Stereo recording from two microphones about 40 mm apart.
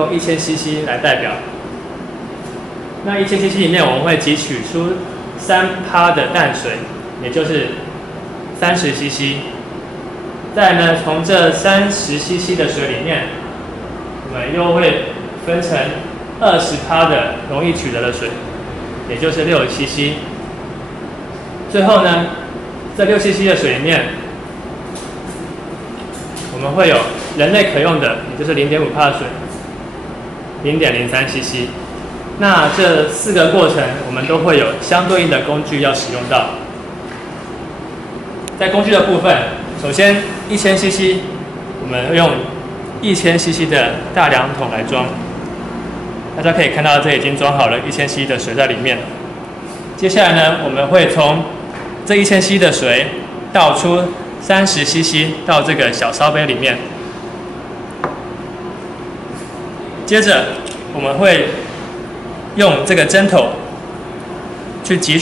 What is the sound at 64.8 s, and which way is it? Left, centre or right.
Speech, centre.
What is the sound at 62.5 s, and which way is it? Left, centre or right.
A man's voice, centre.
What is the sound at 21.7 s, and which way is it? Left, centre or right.
A man's voice, centre.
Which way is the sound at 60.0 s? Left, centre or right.
Centre.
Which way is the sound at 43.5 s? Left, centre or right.
Centre.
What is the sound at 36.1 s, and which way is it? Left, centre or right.
A man's voice, centre.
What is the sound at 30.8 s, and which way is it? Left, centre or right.
Speech, centre.